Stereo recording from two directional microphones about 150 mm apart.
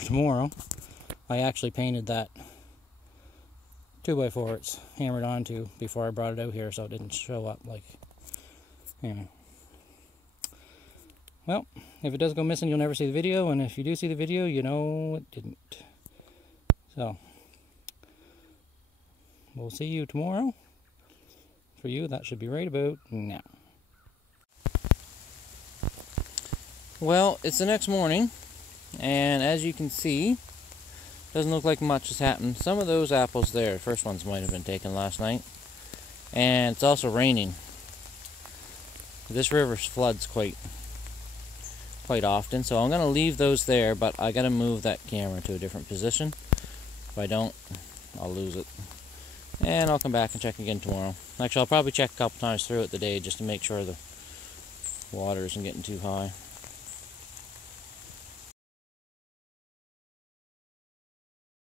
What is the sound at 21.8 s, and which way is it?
Speech, 20° left (ahead or behind).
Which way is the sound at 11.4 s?
15° left (ahead or behind).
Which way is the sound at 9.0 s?
20° left (ahead or behind).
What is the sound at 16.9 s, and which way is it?
Speech, 20° left (ahead or behind).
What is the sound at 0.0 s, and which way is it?
Speech, 20° left (ahead or behind).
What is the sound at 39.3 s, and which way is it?
Speech, 15° left (ahead or behind).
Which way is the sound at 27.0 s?
15° left (ahead or behind).